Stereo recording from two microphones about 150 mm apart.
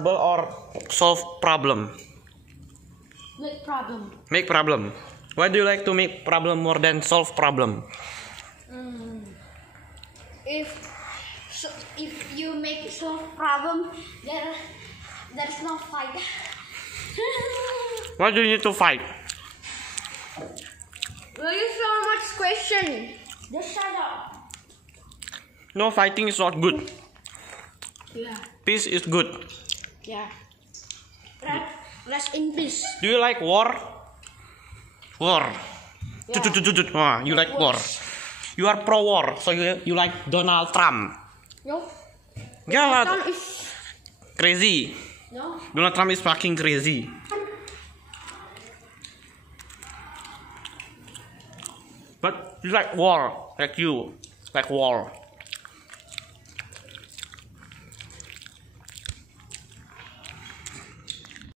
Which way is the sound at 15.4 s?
30° left (ahead or behind).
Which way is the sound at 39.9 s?
50° left (ahead or behind).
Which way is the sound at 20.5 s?
5° left (ahead or behind).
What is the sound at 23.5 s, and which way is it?
A woman's voice, 90° right.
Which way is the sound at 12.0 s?
40° left (ahead or behind).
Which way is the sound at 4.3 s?
5° left (ahead or behind).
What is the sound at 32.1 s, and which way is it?
A woman's voice, 90° right.